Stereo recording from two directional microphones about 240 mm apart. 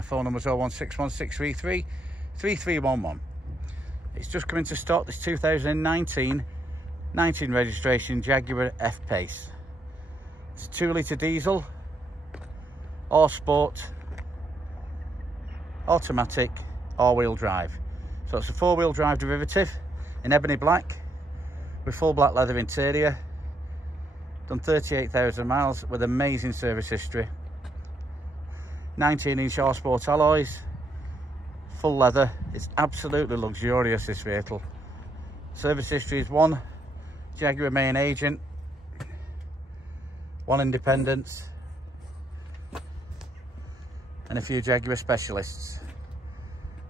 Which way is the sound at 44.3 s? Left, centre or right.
Centre.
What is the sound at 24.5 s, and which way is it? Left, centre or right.
Speech, centre.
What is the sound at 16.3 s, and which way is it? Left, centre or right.
A man's voice, centre.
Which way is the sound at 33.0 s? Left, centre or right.
Centre.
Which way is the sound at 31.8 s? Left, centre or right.
Centre.